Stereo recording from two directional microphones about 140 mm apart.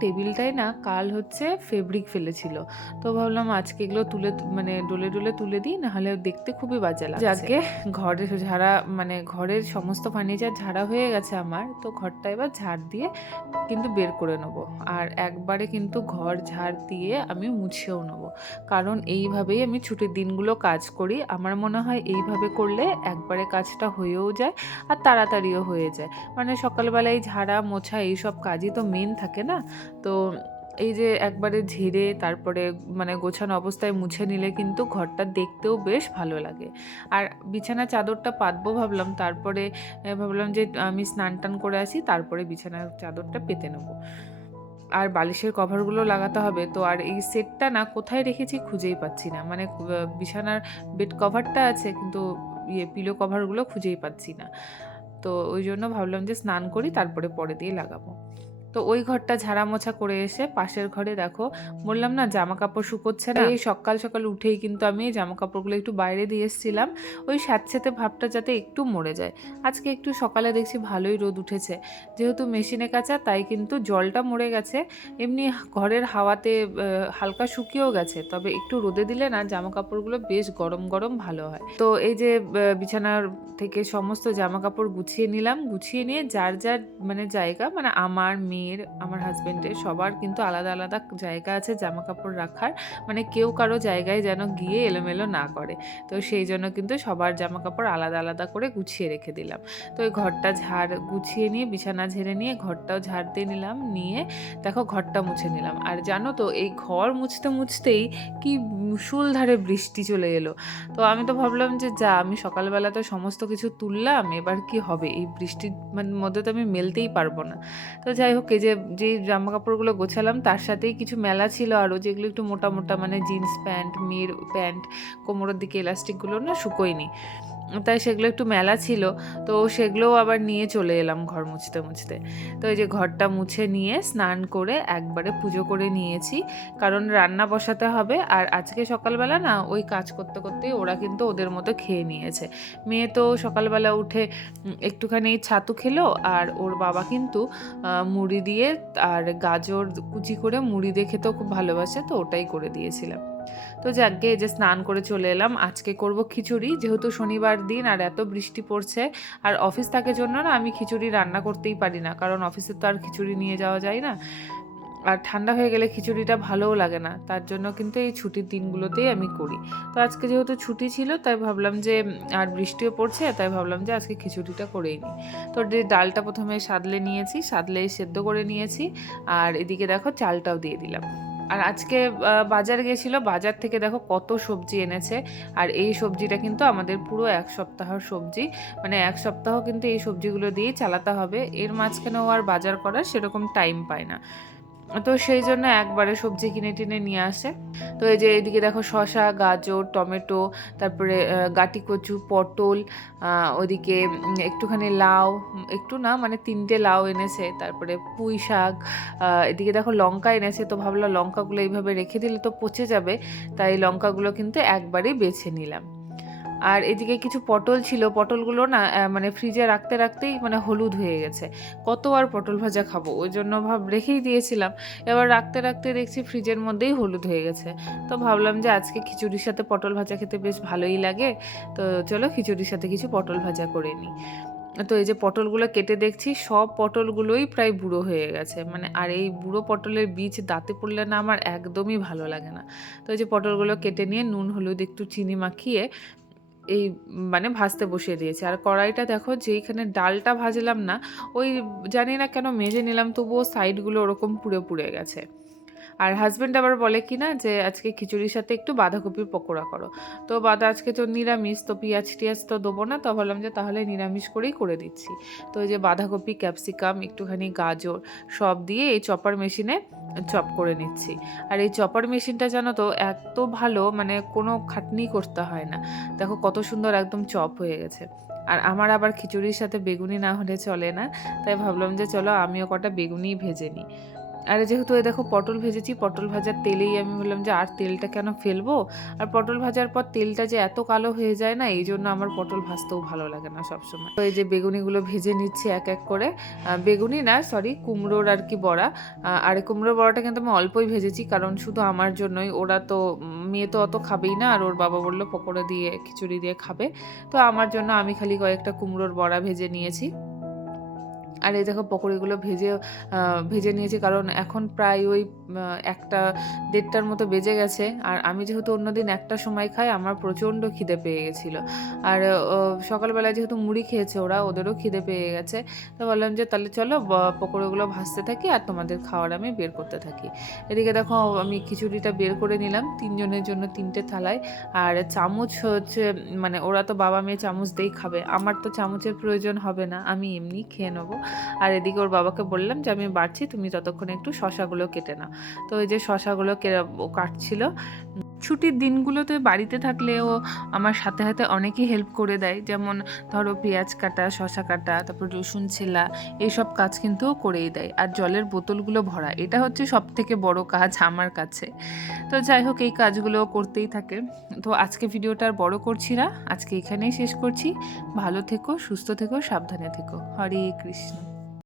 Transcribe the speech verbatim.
টেবিলটায় না কাল হচ্ছে ফেব্রিক ফেলেছিল, তো ভাবলাম আজকে এগুলো তুলে মানে ডলে ডলে তুলে দিই, নাহলে দেখতে খুবই বাজে লাগে। আজকে ঘরের ঝাড়া মানে ঘরের সমস্ত ফার্নিচার ঝাড়া হয়ে গেছে আমার, তো ঘরটা এবার ঝাড় দিয়ে কিন্তু বের করে নেবো, আর একবারে কিন্তু ঘর ঝাড় দিয়ে আমি মুছেও নেবো, কারণ এইভাবেই আমি ছুটির দিনগুলো কাজ করি। আমার মনে হয় এইভাবে করলে একবারে কাজটা হয়েও যায় আর তাড়াতাড়িও হয়ে যায়। মানে সকালবেলায় ঝাড়া মোছা এইসব কাজই তো মেন থাকে না, তো এই যে একবারে ঝেড়ে তারপরে মানে গোছানো অবস্থায় মুছে নিলে কিন্তু ঘরটা দেখতেও বেশ ভালো লাগে। আর বিছানা চাদরটা পাতবো ভাবলাম, তারপরে ভাবলাম যে আমি স্নান টান করে আসি, তারপরে বিছানার চাদরটা পেতে নেবো। আর বালিশের কভারগুলো লাগাতে হবে, তো আর এই সেটটা না কোথায় রেখেছি খুঁজেই পাচ্ছি না। মানে বিছানার বেড কভারটা আছে কিন্তু ইয়ে পিলো কভারগুলো খুঁজেই পাচ্ছি না, তো ওই জন্য ভাবলাম যে স্নান করি তারপরে পরে দিয়ে লাগাবো। তো ওই ঘরটা ঝাড়া মোছা করে এসে পাশের ঘরে দেখো বললাম না জামা কাপড় শুকোচ্ছে না, এই সকাল সকাল উঠেই কিন্তু আমি এই জামা কাপড়গুলো একটু বাইরে দিয়ে এসেছিলাম, ওই স্যাঁতস্যাঁতে ভাবটা যাতে একটু মরে যায়। আজকে একটু সকালে দেখছি ভালোই রোদ উঠেছে, যেহেতু মেশিনে কাচা তাই কিন্তু জলটা মরে গেছে, এমনি ঘরের হাওয়াতে হালকা শুকিয়েও গেছে, তবে একটু রোদে দিলে না জামা কাপড়গুলো বেশ গরম গরম ভালো হয়। তো এই যে বিছানার থেকে সমস্ত জামা কাপড় গুছিয়ে নিলাম, গুছিয়ে নিয়ে যার যার মানে জায়গা, মানে আমার মেয়ে আমার হাজবেন্ডের সবার কিন্তু আলাদা আলাদা জায়গা আছে জামা কাপড় রাখার, মানে কেউ কারো জায়গায় যেন গিয়ে এলোমেলো না করে, তো সেই জন্য কিন্তু সবার জামা কাপড় আলাদা আলাদা করে গুছিয়ে রেখে দিলাম। তো ওই ঘরটা ঝাড় গুছিয়ে নিয়ে বিছানা ঝেড়ে নিয়ে ঘরটাও ঝাড় দিয়ে নিলাম, নিয়ে দেখো ঘরটা মুছে নিলাম। আর জানো তো এই ঘর মুছতে মুছতেই কি মুষলধারে বৃষ্টি চলে এলো, তো আমি তো ভাবলাম যে যা আমি সকালবেলা তো সমস্ত কিছু তুললাম, এবার কি হবে, এই বৃষ্টির মধ্যে তো আমি মেলতেই পারবো না। তো যাই হোক এই যে যে জামা কাপড়গুলো গোছালাম তার সাথেই কিছু মেলা ছিল আরও, যেগুলো একটু মোটা মোটা মানে জিন্স প্যান্ট, মেয়ের প্যান্ট, কোমরের দিকে এলাস্টিকগুলো না শুকোয়নি, তাই সেগুলো একটু মেলা ছিল, তো সেগুলোও আবার নিয়ে চলে এলাম ঘর মুছতে মুছতে। তো এই যে ঘরটা মুছে নিয়ে স্নান করে একবারে পুজো করে নিয়েছি, কারণ রান্না বসাতে হবে। আর আজকে সকালবেলা না ওই কাজ করতে করতেই ওরা কিন্তু ওদের মতো খেয়ে নিয়েছে। মেয়ে তো সকালবেলা উঠে একটুখানি ছাতু খেলো, আর ওর বাবা কিন্তু মুড়ি দিয়ে আর গাজর কুচি করে মুড়ি দিয়ে খেতেও খুব ভালোবাসে, তো ওটাই করে দিয়েছিলাম। তো যাকে এই যে স্নান করে চলে এলাম, আজকে করব খিচুড়ি, যেহেতু শনিবার দিন আর এত বৃষ্টি পড়ছে, আর অফিস থাকার জন্য না আমি খিচুড়ি রান্না করতেই পারি না, কারণ অফিসে তো আর খিচুড়ি নিয়ে যাওয়া যায় না, আর ঠান্ডা হয়ে গেলে খিচুড়িটা ভালোও লাগে না, তার জন্য কিন্তু এই ছুটির দিনগুলোতেই আমি করি। তো আজকে যেহেতু ছুটি ছিল তাই ভাবলাম যে, আর বৃষ্টিও পড়ছে তাই ভাবলাম যে আজকে খিচুড়িটা করেই নিই। তো ডালটা প্রথমে সাদলে নিয়েছি, সাদলেই সেদ্ধ করে নিয়েছি, আর এদিকে দেখো চালটাও দিয়ে দিলাম। আর আজকে বাজার গিয়েছিল, বাজার থেকে দেখো কত সবজি এনেছে, আর এই সবজিটা কিন্তু আমাদের পুরো এক সপ্তাহের সবজি, মানে এক সপ্তাহ কিন্তু এই সবজিগুলো দিয়েই চালাতে হবে, এর মাঝখানেও আর বাজার করার সেরকম টাইম পায় না। তো সেই জন্য একবারে সবজি কিনে টিনে নিয়ে আসে। তো এই যে এদিকে দেখো শসা, গাজর, টমেটো, তারপরে গাটি কচু, পটল, ওদিকে একটুখানি লাউ, একটু না মানে তিনটে লাউ এনেছে, তারপরে পুঁই শাক, এদিকে দেখো লঙ্কা এনেছে। তো ভাবলাম লঙ্কাগুলো এইভাবে রেখে দিলে তো পচে যাবে, তাই লঙ্কাগুলো কিন্তু একবারেই বেছে নিলাম। আর এদিকে কিছু পটল ছিল, পটলগুলো না মানে ফ্রিজে রাখতে রাখতেই মানে হলুদ হয়ে গেছে। কত আর পটল ভাজা খাবো, ওই জন্য ভাব রেখেই দিয়েছিলাম। এবার রাখতে রাখতে দেখছি ফ্রিজের মধ্যেই হলুদ হয়ে গেছে। তো ভাবলাম যে আজকে খিচুড়ির সাথে পটল ভাজা খেতে বেশ ভালোই লাগে, তো চলো খিচুড়ির সাথে কিছু পটল ভাজা করে নিই। তো এই যে পটলগুলো কেটে দেখছি সব পটলগুলোই প্রায় বুড়ো হয়ে গেছে, মানে আর এই বুড়ো পটলের বীজ দাঁতে পড়লে না আমার একদমই ভালো লাগে না। তো এই যে পটলগুলো কেটে নিয়ে নুন হলুদ একটু চিনি মাখিয়ে এই মানে ভাজতে বসিয়ে দিয়েছি। আর কড়াইটা দেখো যেইখানে ডালটা ভাজলাম না, ওই জানি না কেন মেজে নিলাম, তবুও সাইডগুলো ওরকম পুড়ে পুড়ে গেছে। আর হাজব্যান্ড আবার বলে কি না যে আজকে খিচুড়ির সাথে একটু বাঁধাকপির পকোড়া করো। তো বাদা আজকে তো নিরামিষ, তো পেঁয়াজ টিয়াজ তো দেবো না, তো ভাবলাম যে তাহলে নিরামিষ করেই করে দিচ্ছি। তো এই যে বাঁধাকপি, ক্যাপসিকাম, একটুখানি গাজর সব দিয়ে এই চপার মেশিনে চপ করে নিচ্ছি। আর এই চপার মেশিনটা জানো তো এত ভালো, মানে কোনো খাটনি করতে হয় না। দেখো কত সুন্দর একদম চপ হয়ে গেছে। আর আমার আবার খিচুড়ির সাথে বেগুনি না হলে চলে না, তাই ভাবলাম যে চলো আমিও কটা বেগুনি ভেজে নিই। আর যেহেতু এই দেখো পটল ভেজেছি, পটল ভাজার তেলেই আমি বললাম যে আর তেলটা কেন ফেলবো, আর পটল ভাজার পর তেলটা যে এত কালো হয়ে যায় না, এই জন্য আমার পটল ভাজতেও ভালো লাগে না সবসময়। তো এই যে বেগুনিগুলো ভেজে নিচ্ছি এক এক করে। বেগুনি না সরি কুমড়োর আর কি বড়া। আর কুমড়োর বড়াটা কিন্তু আমি অল্পই ভেজেছি, কারণ শুধু আমার জন্যই, ওরা তো মেয়ে তো অত খাবেই না, আর ওর বাবা বললো পকোড়া দিয়ে খিচুড়ি দিয়ে খাবে, তো আমার জন্য আমি খালি কয়েকটা কুমড়োর বড়া ভেজে নিয়েছি। আর এই দেখো পকোড়িগুলো ভেজে ভেজে নিয়েছি, কারণ এখন প্রায় ওই একটা দেড়টার মতো বেজে গেছে। আর আমি যেহেতু অন্যদিন একটা সময় খাই, আমার প্রচণ্ড খিদে পেয়ে গেছিলো। আর সকালবেলায় যেহেতু মুড়ি খেয়েছে ওরা, ওদেরও খিদে পেয়ে গেছে। তো বললাম যে তাহলে চলো পকোড়িগুলো ভাজতে থাকি আর তোমাদের খাওয়ার আমি বের করতে থাকি। এদিকে দেখো আমি খিচুড়িটা বের করে নিলাম তিনজনের জন্য তিনটে থালায়। আর চামচ হচ্ছে মানে ওরা তো বাবা মেয়ে চামচ দিয়েই খাবে, আমার তো চামচের প্রয়োজন হবে না, আমি এমনি খেয়ে নেবো। আর এদিকে ওর বাবাকে বললাম যে আমি বাড়ছি, তুমি ততক্ষণে একটু শশাগুলো কেটে নাও। তো ওই যে শশাগুলো কাটছিল। ছুটির দিনগুলোতে বাড়িতে থাকলেও আমার সাথে সাথে অনেকেই হেল্প করে দেয়, যেমন ধরো পেঁয়াজ কাটা, শশা কাটা, তারপর রসুন ছেলা, এইসব কাজ কিন্তু করেই দেয়। আর জলের বোতলগুলো ভরা, এটা হচ্ছে সব থেকে বড় কাজ আমার কাছে। তো যাই হোক এই কাজগুলো করতেই থাকে। তো আজকে ভিডিওটা আর বড় করছি না, আজকে এখানেই শেষ করছি। ভালো থেকো, সুস্থ থেকো, সাবধানে থেকো। হরে কৃষ্ণ।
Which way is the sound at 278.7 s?
20° right (ahead or behind).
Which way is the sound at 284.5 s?
25° right (ahead or behind).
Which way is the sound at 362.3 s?
15° right (ahead or behind).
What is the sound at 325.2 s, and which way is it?
Speech, 20° right (ahead or behind).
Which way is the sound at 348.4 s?
15° right (ahead or behind).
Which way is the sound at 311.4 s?
20° right (ahead or behind).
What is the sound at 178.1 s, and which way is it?
A woman's voice, 15° right (ahead or behind).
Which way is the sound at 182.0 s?
15° right (ahead or behind).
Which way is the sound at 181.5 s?
5° right (ahead or behind).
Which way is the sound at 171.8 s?
5° right (ahead or behind).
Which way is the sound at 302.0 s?
25° right (ahead or behind).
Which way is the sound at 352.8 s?
5° right (ahead or behind).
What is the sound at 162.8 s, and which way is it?
A woman's voice, 15° right (ahead or behind).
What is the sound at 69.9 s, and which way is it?
A woman's voice, 20° right (ahead or behind).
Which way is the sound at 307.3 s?
15° right (ahead or behind).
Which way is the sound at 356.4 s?
15° right (ahead or behind).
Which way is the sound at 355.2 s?
40° right (ahead or behind).